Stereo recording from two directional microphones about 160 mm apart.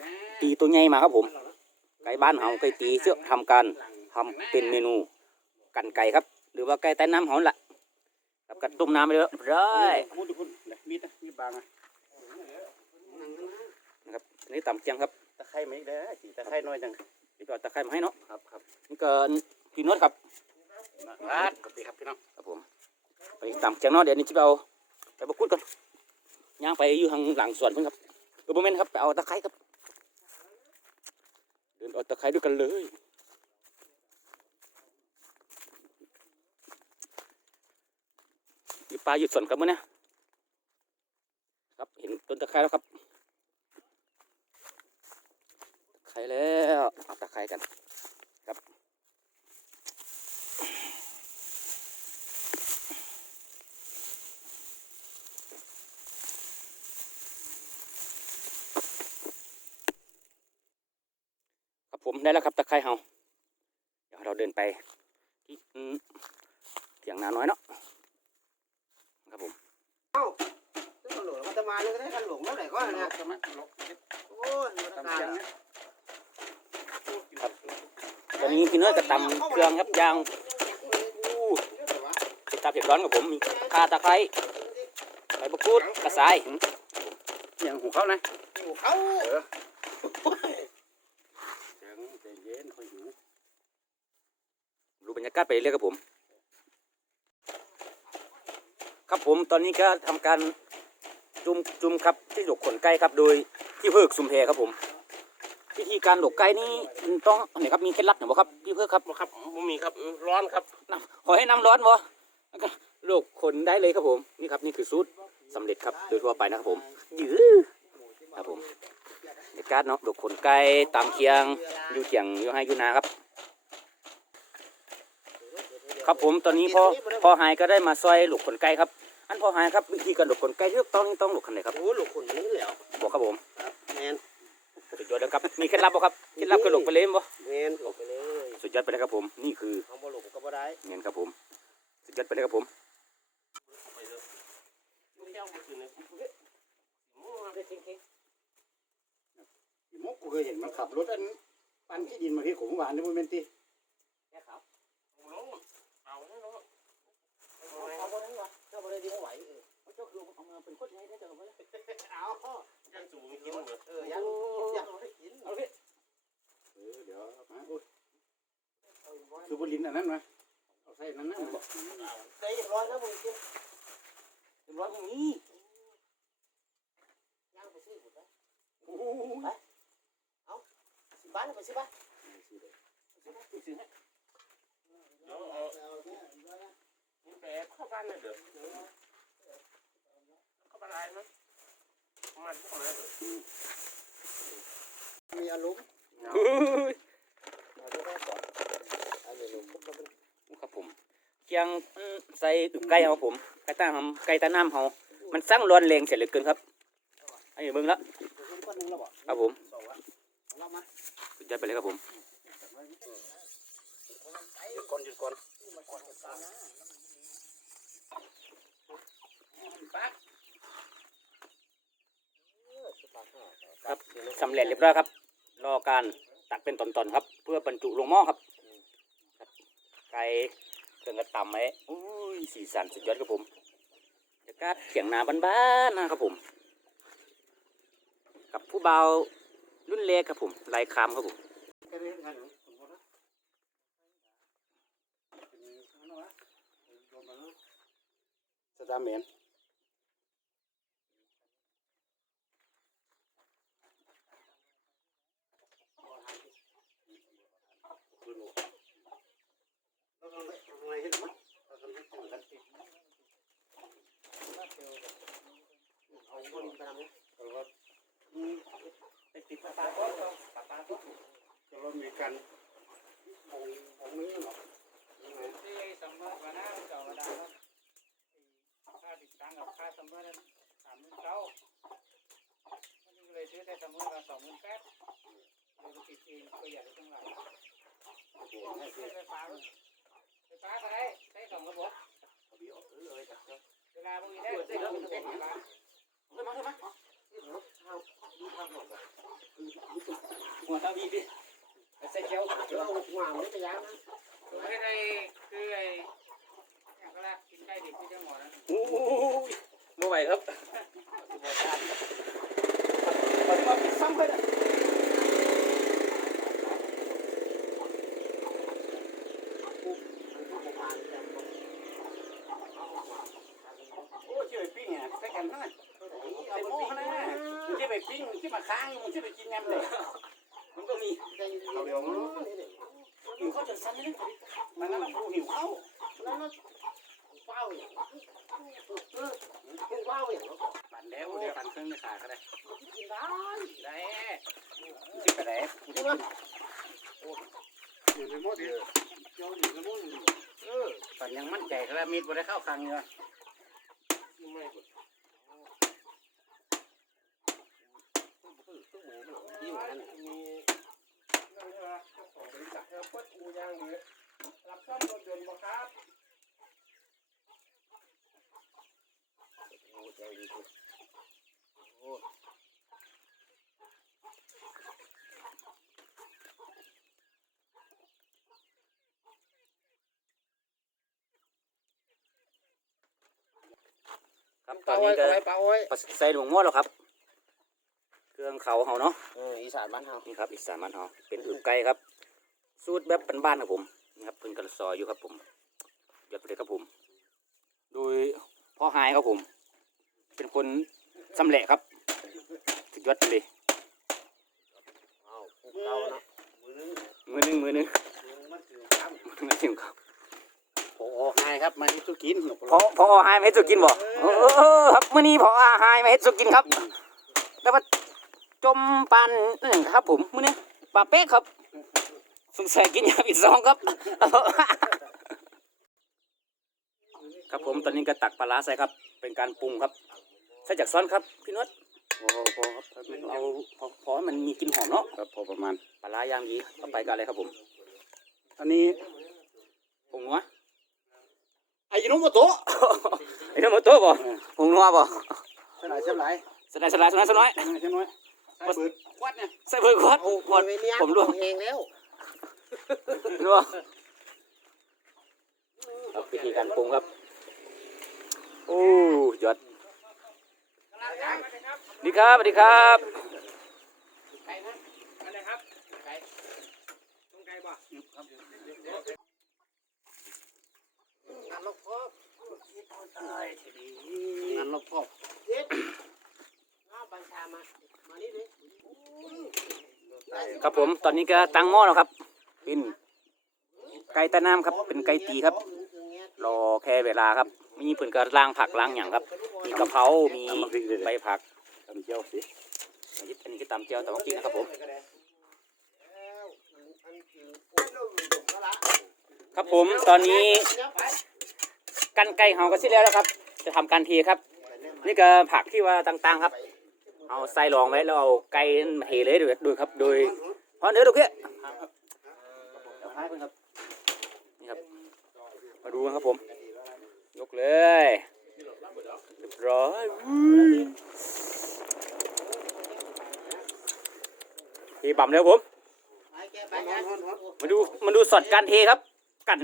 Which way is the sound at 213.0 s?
5° left (ahead or behind).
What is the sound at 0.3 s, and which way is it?
A man's voice, 25° right (ahead or behind).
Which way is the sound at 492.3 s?
20° right (ahead or behind).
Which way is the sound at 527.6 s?
10° right (ahead or behind).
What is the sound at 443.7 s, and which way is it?
Speech, 10° right (ahead or behind).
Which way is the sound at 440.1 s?
30° right (ahead or behind).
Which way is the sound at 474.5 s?
65° right (ahead or behind).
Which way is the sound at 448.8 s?
Centre (ahead or behind).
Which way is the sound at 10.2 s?
50° left (ahead or behind).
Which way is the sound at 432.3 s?
5° right (ahead or behind).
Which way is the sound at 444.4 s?
20° right (ahead or behind).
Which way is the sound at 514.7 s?
15° right (ahead or behind).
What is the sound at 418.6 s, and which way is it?
Speech, 30° right (ahead or behind).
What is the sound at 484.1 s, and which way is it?
Speech, 20° right (ahead or behind).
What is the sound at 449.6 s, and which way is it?
Speech, 40° right (ahead or behind).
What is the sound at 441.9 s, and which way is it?
Speech, 40° right (ahead or behind).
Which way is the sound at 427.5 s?
10° right (ahead or behind).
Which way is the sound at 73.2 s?
10° left (ahead or behind).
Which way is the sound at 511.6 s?
35° right (ahead or behind).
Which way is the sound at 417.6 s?
20° right (ahead or behind).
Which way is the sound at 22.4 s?
20° right (ahead or behind).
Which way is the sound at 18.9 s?
25° right (ahead or behind).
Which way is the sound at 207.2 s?
10° right (ahead or behind).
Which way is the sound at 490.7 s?
15° left (ahead or behind).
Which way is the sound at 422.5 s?
45° right (ahead or behind).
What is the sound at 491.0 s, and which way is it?
Speech, 10° right (ahead or behind).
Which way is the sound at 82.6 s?
Centre (ahead or behind).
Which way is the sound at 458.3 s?
20° right (ahead or behind).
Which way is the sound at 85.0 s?
Centre (ahead or behind).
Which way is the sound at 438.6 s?
20° right (ahead or behind).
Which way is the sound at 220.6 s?
25° right (ahead or behind).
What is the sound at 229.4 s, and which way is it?
Chicken, 10° right (ahead or behind).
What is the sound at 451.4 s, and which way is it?
Speech, 5° right (ahead or behind).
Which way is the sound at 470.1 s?
15° right (ahead or behind).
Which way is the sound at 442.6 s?
20° right (ahead or behind).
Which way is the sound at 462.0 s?
5° right (ahead or behind).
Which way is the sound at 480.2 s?
10° right (ahead or behind).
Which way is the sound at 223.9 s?
10° right (ahead or behind).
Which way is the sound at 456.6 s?
30° right (ahead or behind).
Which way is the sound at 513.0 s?
25° right (ahead or behind).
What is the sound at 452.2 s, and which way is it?
Chicken, 20° right (ahead or behind).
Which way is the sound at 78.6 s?
15° right (ahead or behind).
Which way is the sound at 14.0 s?
10° right (ahead or behind).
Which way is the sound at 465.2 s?
75° left (ahead or behind).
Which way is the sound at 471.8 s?
35° right (ahead or behind).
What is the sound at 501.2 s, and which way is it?
Dishes, 65° right (ahead or behind).